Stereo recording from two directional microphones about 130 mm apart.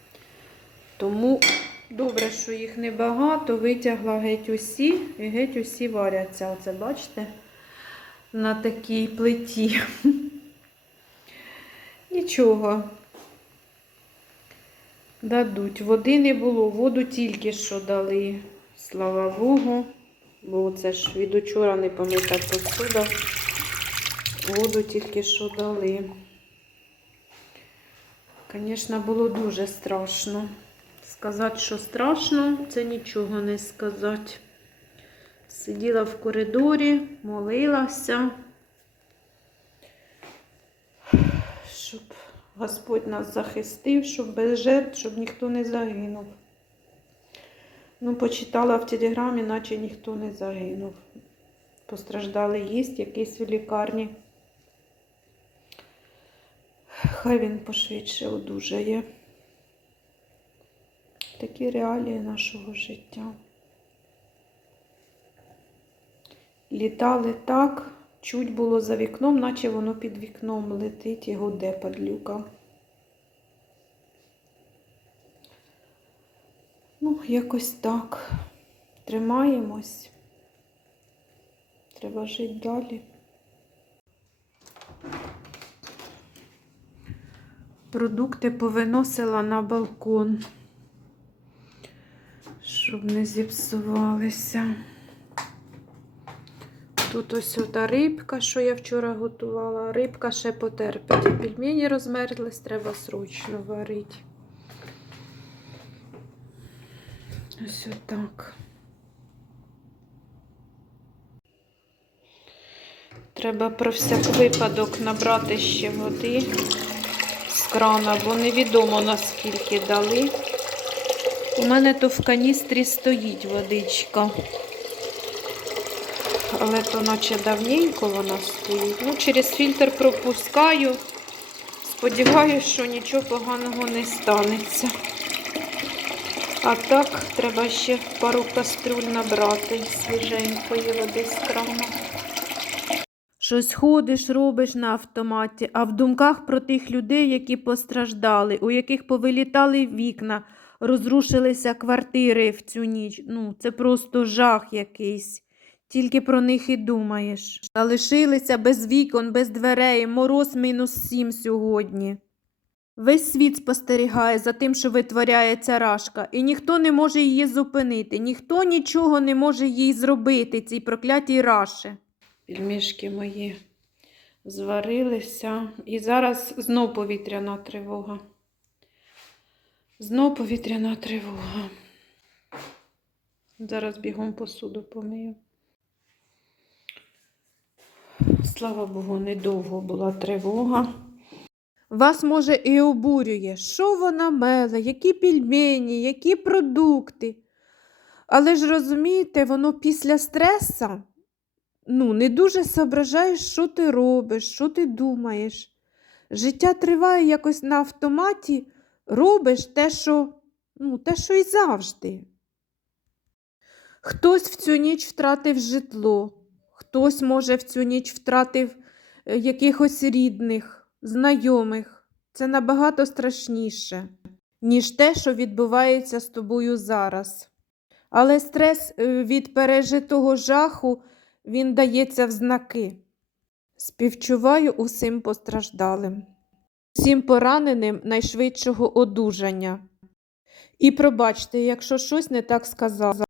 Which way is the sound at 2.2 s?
Centre (ahead or behind).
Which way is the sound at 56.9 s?
10° left (ahead or behind).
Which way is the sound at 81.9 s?
5° left (ahead or behind).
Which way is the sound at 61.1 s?
5° left (ahead or behind).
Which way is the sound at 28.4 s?
5° left (ahead or behind).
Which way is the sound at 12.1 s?
5° left (ahead or behind).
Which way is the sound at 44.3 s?
Centre (ahead or behind).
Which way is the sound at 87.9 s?
15° left (ahead or behind).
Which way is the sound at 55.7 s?
Centre (ahead or behind).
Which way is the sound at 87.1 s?
5° left (ahead or behind).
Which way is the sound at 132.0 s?
5° right (ahead or behind).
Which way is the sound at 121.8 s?
25° left (ahead or behind).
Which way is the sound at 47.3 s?
Centre (ahead or behind).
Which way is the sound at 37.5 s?
15° left (ahead or behind).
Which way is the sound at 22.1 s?
Centre (ahead or behind).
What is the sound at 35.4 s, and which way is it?
Speech, 10° left (ahead or behind).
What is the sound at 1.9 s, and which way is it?
Dishes, 20° right (ahead or behind).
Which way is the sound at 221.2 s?
30° left (ahead or behind).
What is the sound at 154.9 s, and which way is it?
Speech, 15° left (ahead or behind).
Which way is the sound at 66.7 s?
5° left (ahead or behind).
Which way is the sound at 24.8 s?
15° left (ahead or behind).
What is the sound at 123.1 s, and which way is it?
Speech, 35° left (ahead or behind).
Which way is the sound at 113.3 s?
5° right (ahead or behind).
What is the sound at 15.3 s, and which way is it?
Speech, 10° left (ahead or behind).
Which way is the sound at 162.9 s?
30° left (ahead or behind).